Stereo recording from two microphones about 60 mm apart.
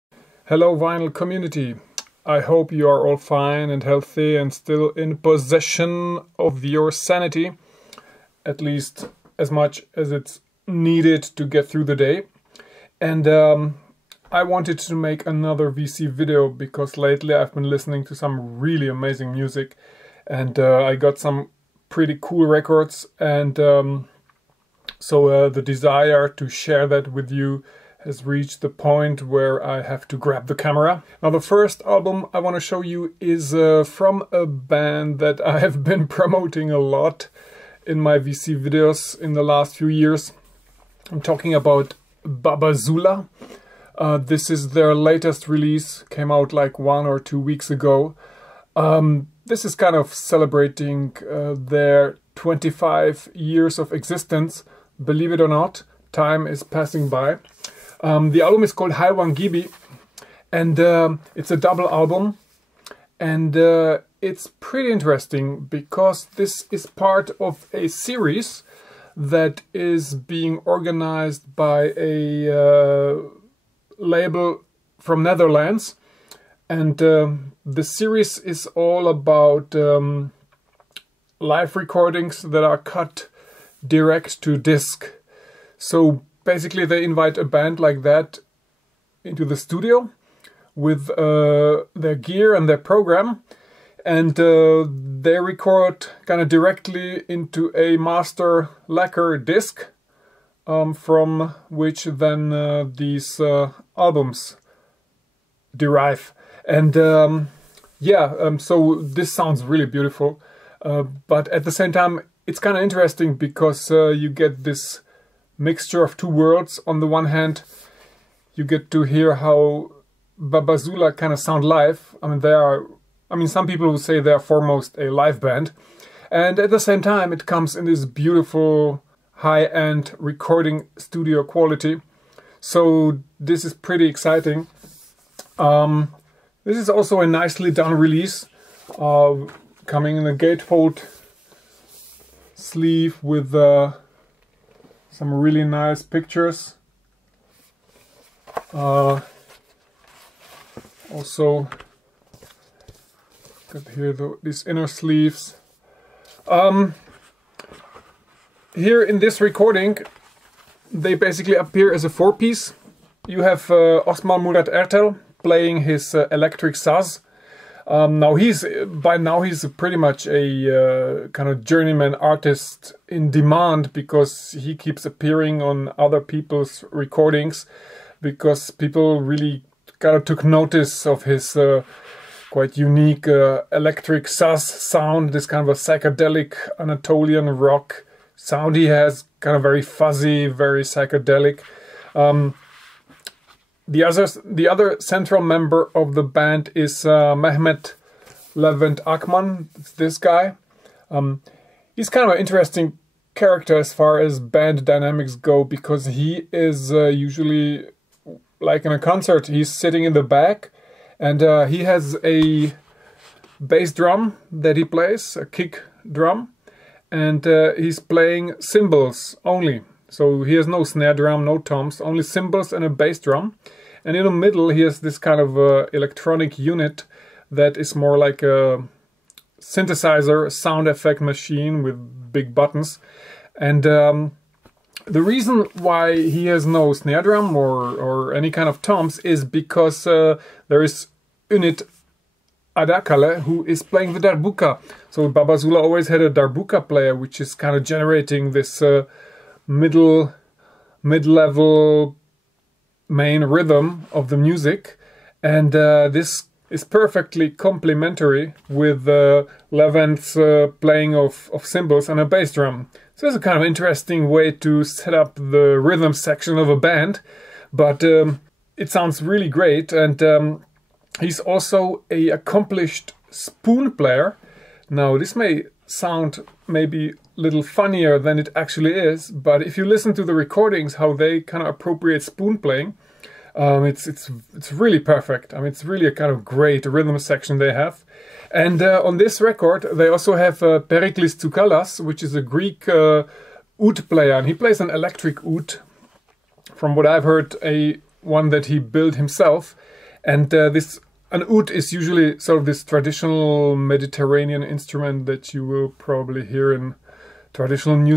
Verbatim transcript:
Hello vinyl community, I hope you are all fine and healthy and still in possession of your sanity, at least as much as it's needed to get through the day. And um, I wanted to make another V C video because lately I've been listening to some really amazing music, and uh, I got some pretty cool records, and um, so uh, the desire to share that with you has reached the point where I have to grab the camera. Now the first album I want to show you is uh, from a band that I have been promoting a lot in my V C videos in the last few years. I'm talking about Babazula. Uh, this is their latest release, came out like one or two weeks ago. Um, this is kind of celebrating uh, their twenty-five years of existence. Believe it or not, time is passing by. Um, the album is called Haiwangibi, and uh, it's a double album, and uh, it's pretty interesting because this is part of a series that is being organized by a uh, label from Netherlands, and uh, the series is all about um, live recordings that are cut direct to disc. So basically they invite a band like that into the studio with uh, their gear and their program, and uh, they record kind of directly into a master lacquer disc, um, from which then uh, these uh, albums derive. And um, yeah, um, so this sounds really beautiful, uh, but at the same time it's kind of interesting because uh, you get this mixture of two worlds. On the one hand, you get to hear how Babazula kind of sound live. I mean, they are, I mean, some people would say they are foremost a live band. And at the same time, it comes in this beautiful high-end recording studio quality. So this is pretty exciting. Um, this is also a nicely done release, uh, coming in a gatefold sleeve with uh, some really nice pictures. Uh, also got here the, these inner sleeves. Um, Here in this recording, they basically appear as a four-piece. You have uh, Osman Murat Ertel playing his uh, electric saz. Um, now he's by now he's pretty much a uh, kind of journeyman artist in demand, because he keeps appearing on other people's recordings, because people really kind of took notice of his uh, quite unique uh, electric saz sound, this kind of a psychedelic Anatolian rock sound he has, kind of very fuzzy, very psychedelic. Um, The other, the other central member of the band is uh, Mehmet Levent Akman. It's this guy. Um, he's kind of an interesting character as far as band dynamics go, because he is uh, usually, like in a concert, he's sitting in the back, and uh, he has a bass drum that he plays, a kick drum, and uh, he's playing cymbals only. So he has no snare drum, no toms, only cymbals and a bass drum. And in the middle he has this kind of uh, electronic unit that is more like a synthesizer, sound effect machine with big buttons. And um, the reason why he has no snare drum or, or any kind of toms is because uh, there is Ünit Adakale, who is playing the darbuka. So Babazula always had a darbuka player, which is kind of generating this uh, middle mid-level main rhythm of the music, and uh, this is perfectly complementary with uh, Levent's uh, playing of, of cymbals and a bass drum. So it's a kind of interesting way to set up the rhythm section of a band, but um, it sounds really great. And um, he's also a accomplished spoon player. Now this may sound maybe a little funnier than it actually is, but if you listen to the recordings, how they kind of appropriate spoon playing, um, it's it's it's really perfect. I mean, it's really a kind of great rhythm section they have. And uh, on this record, they also have uh, Periklis Tsoukalas, which is a Greek uh, oud player, and he plays an electric oud. From what I've heard, a one that he built himself, and uh, this. An oud is usually sort of this traditional Mediterranean instrument that you will probably hear in traditional music.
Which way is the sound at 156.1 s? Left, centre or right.
Centre.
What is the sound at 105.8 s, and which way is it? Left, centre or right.
Speech, centre.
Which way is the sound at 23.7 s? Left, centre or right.
Centre.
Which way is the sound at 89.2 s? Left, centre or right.
Centre.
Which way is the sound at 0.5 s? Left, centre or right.
Centre.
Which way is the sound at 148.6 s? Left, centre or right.
Centre.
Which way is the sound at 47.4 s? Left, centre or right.
Centre.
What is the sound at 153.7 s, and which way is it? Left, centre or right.
Speech, centre.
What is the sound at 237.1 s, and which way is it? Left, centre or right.
Speech, centre.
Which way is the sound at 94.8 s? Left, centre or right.
Centre.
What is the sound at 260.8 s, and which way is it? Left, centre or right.
Speech, centre.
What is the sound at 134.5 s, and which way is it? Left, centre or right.
Speech, centre.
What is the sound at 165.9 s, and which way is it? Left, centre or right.
Speech, centre.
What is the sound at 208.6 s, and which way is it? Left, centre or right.
Speech, centre.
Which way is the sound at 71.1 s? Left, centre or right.
Centre.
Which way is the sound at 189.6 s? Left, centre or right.
Centre.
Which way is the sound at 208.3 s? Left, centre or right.
Centre.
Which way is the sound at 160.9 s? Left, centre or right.
Centre.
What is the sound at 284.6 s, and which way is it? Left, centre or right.
Speech, centre.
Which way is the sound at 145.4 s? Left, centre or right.
Left.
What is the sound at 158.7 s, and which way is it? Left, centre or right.
Speech, centre.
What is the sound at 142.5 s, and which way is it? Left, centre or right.
Speech, centre.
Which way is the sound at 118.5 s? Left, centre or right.
Centre.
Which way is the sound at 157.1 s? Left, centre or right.
Centre.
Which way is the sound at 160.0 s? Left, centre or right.
Centre.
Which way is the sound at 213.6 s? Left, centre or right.
Centre.